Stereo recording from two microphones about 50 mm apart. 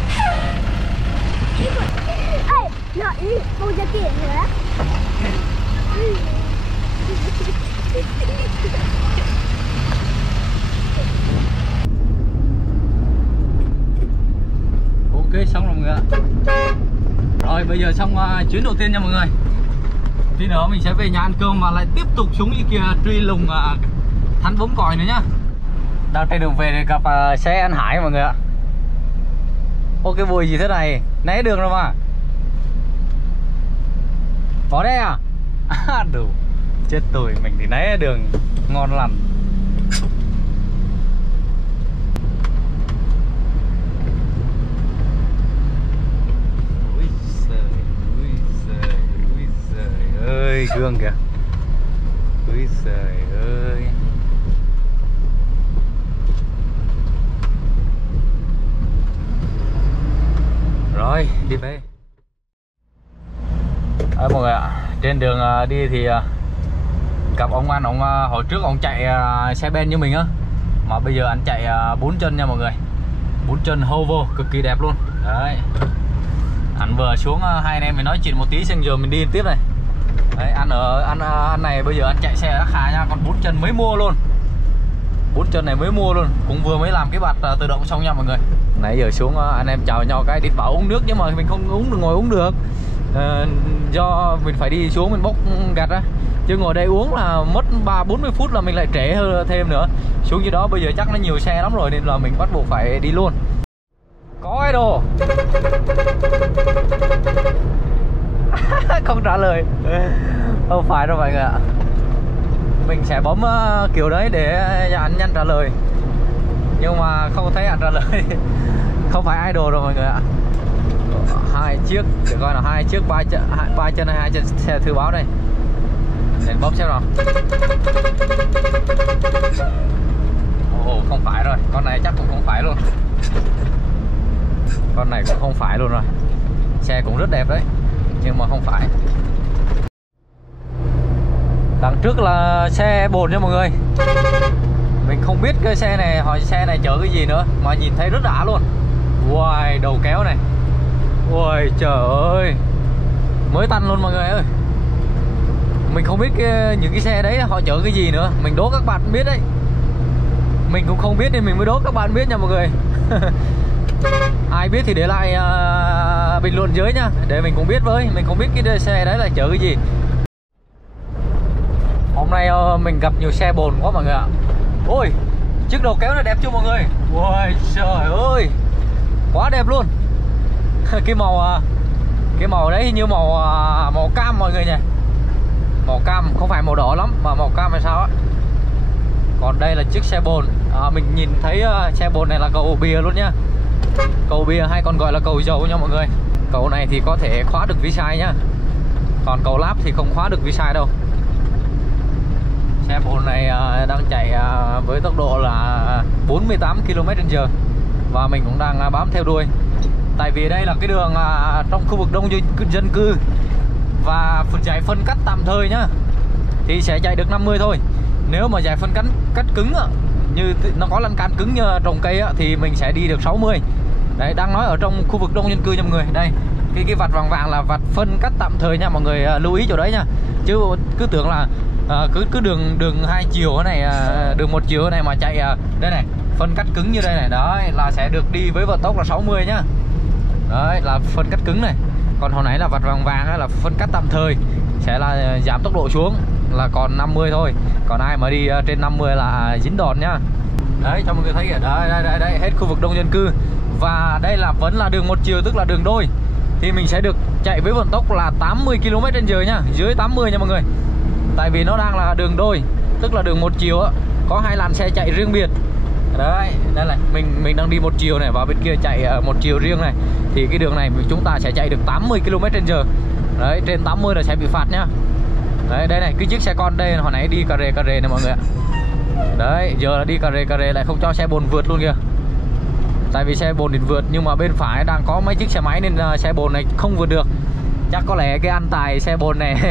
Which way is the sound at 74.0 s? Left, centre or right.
Centre.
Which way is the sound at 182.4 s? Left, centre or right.
Centre.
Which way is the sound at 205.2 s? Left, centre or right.
Right.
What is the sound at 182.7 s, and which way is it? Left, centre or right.
Speech, right.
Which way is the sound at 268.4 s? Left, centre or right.
Right.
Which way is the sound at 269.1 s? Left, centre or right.
Right.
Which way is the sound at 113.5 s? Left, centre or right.
Right.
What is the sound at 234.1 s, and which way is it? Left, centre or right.
Speech, right.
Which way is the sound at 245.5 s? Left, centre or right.
Centre.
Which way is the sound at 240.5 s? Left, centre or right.
Right.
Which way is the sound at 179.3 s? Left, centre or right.
Right.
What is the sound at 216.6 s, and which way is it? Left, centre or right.
Speech, right.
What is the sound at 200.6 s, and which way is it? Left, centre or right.
Vehicle, right.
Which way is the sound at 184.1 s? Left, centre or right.
Right.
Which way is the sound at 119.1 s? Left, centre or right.
Left.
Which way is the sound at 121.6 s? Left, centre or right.
Left.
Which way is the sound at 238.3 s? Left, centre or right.
Right.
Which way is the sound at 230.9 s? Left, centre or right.
Right.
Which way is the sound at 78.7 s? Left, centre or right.
Centre.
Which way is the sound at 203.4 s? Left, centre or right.
Right.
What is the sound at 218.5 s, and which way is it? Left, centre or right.
Speech, left.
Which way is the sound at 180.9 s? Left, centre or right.
Right.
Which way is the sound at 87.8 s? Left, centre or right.
Centre.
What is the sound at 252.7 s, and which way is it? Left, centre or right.
Speech, right.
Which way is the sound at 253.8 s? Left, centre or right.
Right.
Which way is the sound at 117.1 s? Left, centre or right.
Right.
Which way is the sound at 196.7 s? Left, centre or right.
Right.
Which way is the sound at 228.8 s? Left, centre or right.
Centre.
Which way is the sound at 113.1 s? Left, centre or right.
Right.